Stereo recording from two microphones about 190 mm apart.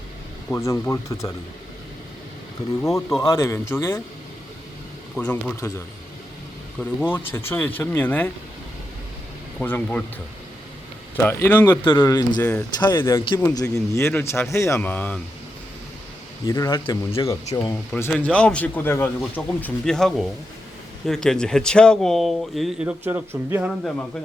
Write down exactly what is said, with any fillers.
고정 볼트 자리, 그리고 또 아래 왼쪽에 고정 볼트 자리, 그리고 최초의 전면에 고정 볼트. 자, 이런 것들을 이제 차에 대한 기본적인 이해를 잘 해야만 일을 할 때 문제가 없죠. 벌써 이제 아홉 식구 돼가지고 조금 준비하고 이렇게 이제 해체하고 이럭저럭 준비하는 데만 그냥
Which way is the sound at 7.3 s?
10° left (ahead or behind).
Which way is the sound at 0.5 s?
15° left (ahead or behind).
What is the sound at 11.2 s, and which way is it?
Speech, 10° left (ahead or behind).